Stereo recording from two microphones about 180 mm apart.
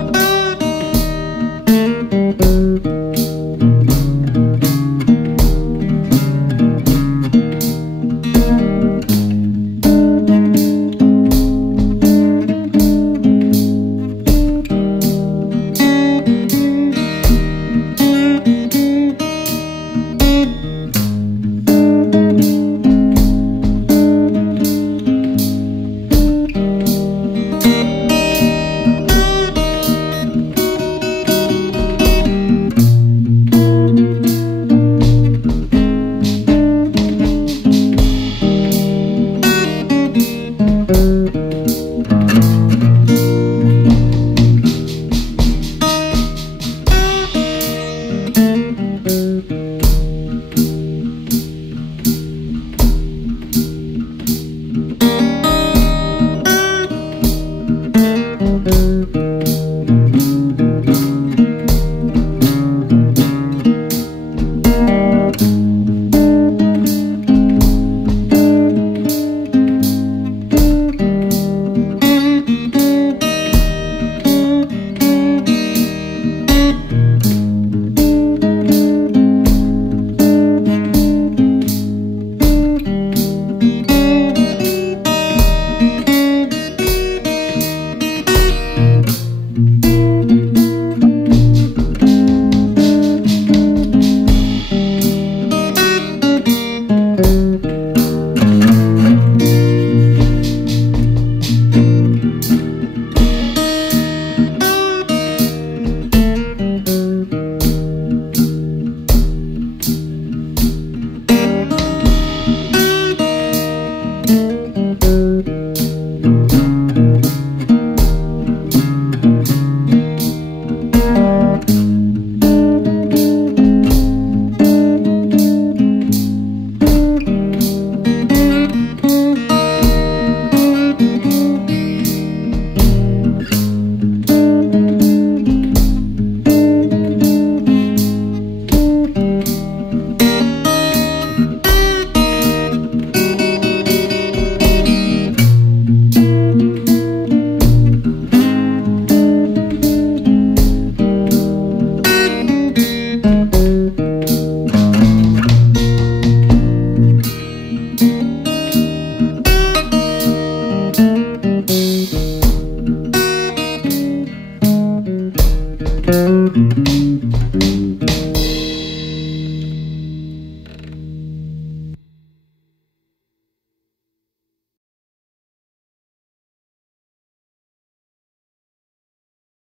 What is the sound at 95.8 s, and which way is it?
Music, 60° left (ahead or behind).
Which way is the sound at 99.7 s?
20° right (ahead or behind).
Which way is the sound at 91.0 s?
Centre (ahead or behind).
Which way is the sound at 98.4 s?
60° left (ahead or behind).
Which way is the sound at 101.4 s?
Centre (ahead or behind).